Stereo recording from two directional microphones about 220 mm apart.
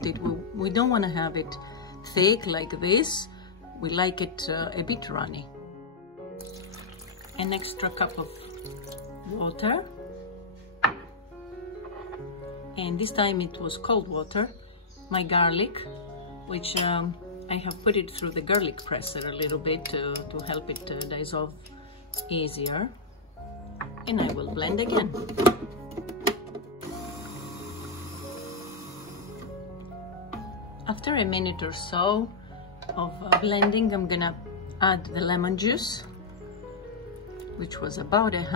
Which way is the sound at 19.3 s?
25° left (ahead or behind).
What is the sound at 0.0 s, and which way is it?
Speech, 15° left (ahead or behind).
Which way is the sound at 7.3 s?
25° left (ahead or behind).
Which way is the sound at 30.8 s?
25° left (ahead or behind).